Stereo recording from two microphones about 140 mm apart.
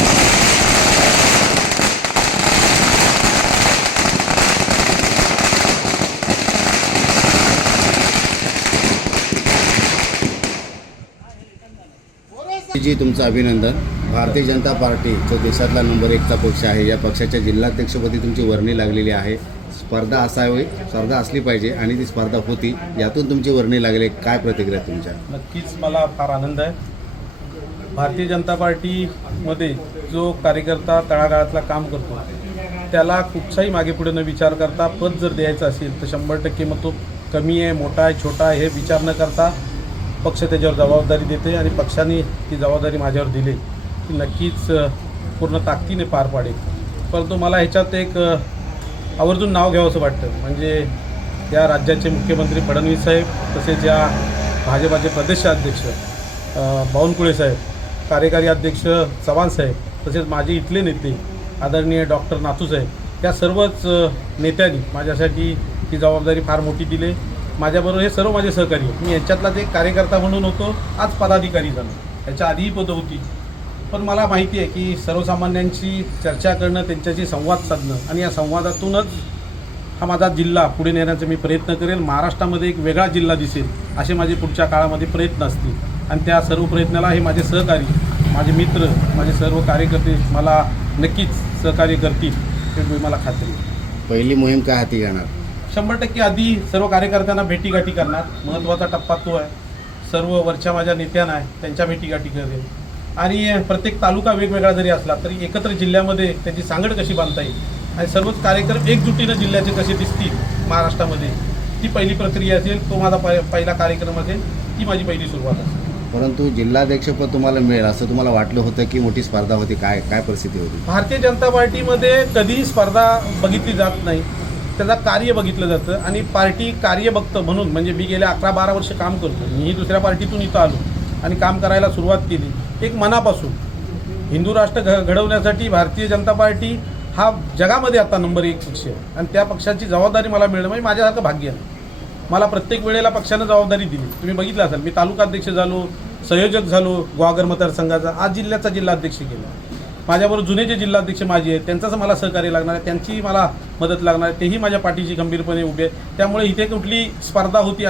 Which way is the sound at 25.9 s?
10° right (ahead or behind).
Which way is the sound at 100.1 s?
5° right (ahead or behind).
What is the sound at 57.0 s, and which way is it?
Speech, 10° right (ahead or behind).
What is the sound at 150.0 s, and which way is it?
A man's voice, 10° right (ahead or behind).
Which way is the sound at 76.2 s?
10° right (ahead or behind).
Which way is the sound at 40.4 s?
15° right (ahead or behind).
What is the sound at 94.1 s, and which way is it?
Speech, 65° right (ahead or behind).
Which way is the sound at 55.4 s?
5° right (ahead or behind).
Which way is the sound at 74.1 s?
15° right (ahead or behind).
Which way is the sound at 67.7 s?
5° right (ahead or behind).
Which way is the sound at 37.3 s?
10° right (ahead or behind).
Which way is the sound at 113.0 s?
10° right (ahead or behind).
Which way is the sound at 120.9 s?
10° right (ahead or behind).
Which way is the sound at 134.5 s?
10° right (ahead or behind).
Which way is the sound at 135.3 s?
10° right (ahead or behind).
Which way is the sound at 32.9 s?
10° right (ahead or behind).